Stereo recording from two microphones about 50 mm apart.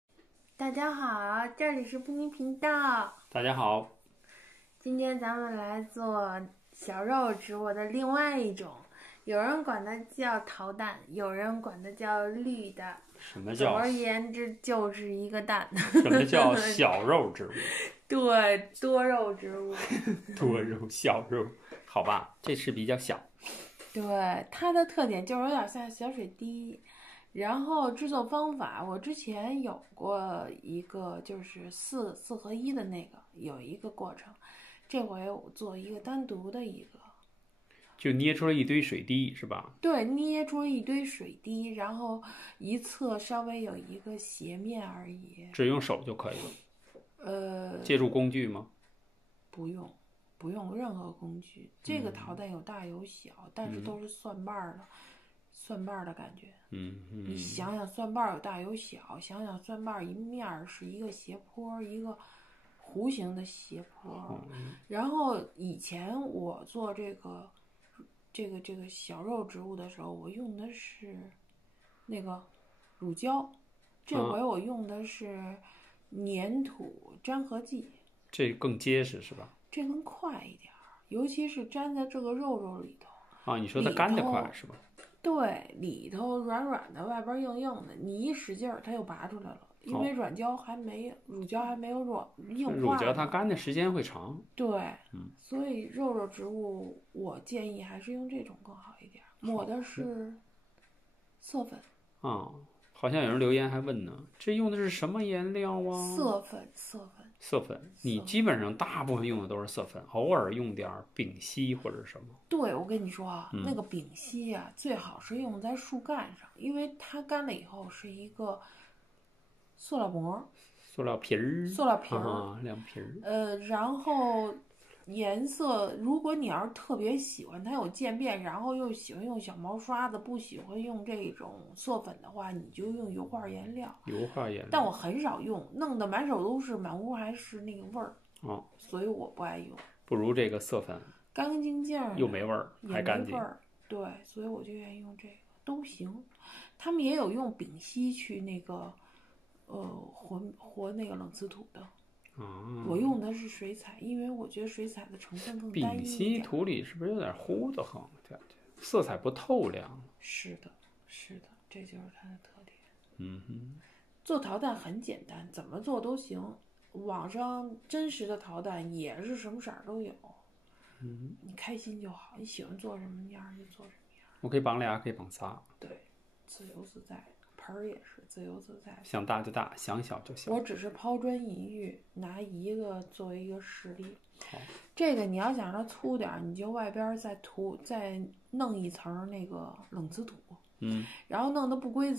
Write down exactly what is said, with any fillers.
大家好，这里是布尼频道。大家好，今天咱们来做小肉植物的另外一种，有人管它叫桃蛋，有人管它叫绿蛋。什么叫？总而言之，就是一个蛋。什么叫小肉植物？对，多肉植物。多肉小肉，好吧，这是比较小。对，它的特点就是有点像小水滴。然后制作方法，我之前有过一个就是四四合一的那个，有一个过程。这回我做一个单独的一个。就捏出了一堆水滴是吧？对，捏出了一堆水滴，然后一侧稍微有一个斜面而已。只用手就可以了。呃，借助工具吗？不用，不用任何工具。这个桃蛋有大有小，嗯、但是都是蒜瓣的，嗯、蒜瓣的感觉。嗯嗯。你想想，蒜瓣有大有小，想想蒜瓣一面是一个斜坡，一个弧形的斜坡。嗯、然后以前我做这个。这个这个小肉植物的时候，我用的是那个乳胶，这回我用的是粘土粘合剂，这更结实是吧？这更快一点，尤其是粘在这个肉肉里头。啊，你说它干得快是吧？对，里头软软的，外边硬硬的，你一使劲儿，它又拔出来了。因为软胶还没有，乳胶还没有软硬化。乳胶它干的时间会长。对，嗯，所以肉肉植物我建议还是用这种更好一点。抹的是色粉。啊，好像有人留言还问呢，这用的是什么颜料啊？色粉，色粉。色粉，你基本上大部分用的都是色粉，偶尔用点丙烯或者什么。对，我跟你说啊，嗯、那个丙烯啊，最好是用在树干上，因为它干了以后是一个。塑料膜，塑料皮儿，塑料皮儿，啊，亮皮儿。呃，然后颜色，如果你要是特别喜欢它有渐变，然后又喜欢用小毛刷子，不喜欢用这种色粉的话，你就用油画颜料。油画颜料。但我很少用，弄得满手都是，满屋还是那个味儿。哦。所以我不爱用。不如这个色粉。干干净净。又没味儿，还干净。对，所以我就愿意用这个，都行。他们也有用丙烯去那个。呃，活活那个冷磁土的，啊，我用的是水彩，因为我觉得水彩的成分更单一一点。丙烯土里是不是有点糊的慌？对对，色彩不透亮。是的，是的，这就是它的特点。嗯哼，做桃蛋很简单，怎么做都行。网上真实的桃蛋也是什么色都有。嗯，你开心就好，你喜欢做什么样就做什么样。我可以绑俩，可以绑仨。对，自由自在。盆儿也是自由自在，想大就大，想小就小。我只是抛砖引玉，拿一个作为一个实例。好，这个你要想它粗点，你就外边再涂再弄一层那个冷磁土，嗯，然后弄得不规则。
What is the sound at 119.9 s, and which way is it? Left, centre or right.
Speech, right.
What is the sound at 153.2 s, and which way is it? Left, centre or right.
Speech, right.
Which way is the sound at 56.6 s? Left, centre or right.
Centre.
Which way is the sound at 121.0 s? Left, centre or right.
Centre.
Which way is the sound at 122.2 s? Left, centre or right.
Centre.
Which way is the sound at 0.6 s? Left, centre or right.
Right.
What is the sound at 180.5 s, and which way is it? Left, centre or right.
Speech, right.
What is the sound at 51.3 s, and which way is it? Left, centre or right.
Speech, right.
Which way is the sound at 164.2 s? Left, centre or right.
Right.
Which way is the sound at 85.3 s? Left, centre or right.
Right.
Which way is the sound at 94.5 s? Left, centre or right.
Right.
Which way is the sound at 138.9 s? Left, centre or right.
Right.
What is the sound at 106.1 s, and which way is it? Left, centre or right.
Speech, right.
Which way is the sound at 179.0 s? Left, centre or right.
Centre.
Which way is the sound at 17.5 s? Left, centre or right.
Right.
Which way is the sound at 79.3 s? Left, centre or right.
Right.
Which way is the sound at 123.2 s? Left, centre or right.
Right.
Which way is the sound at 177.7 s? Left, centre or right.
Right.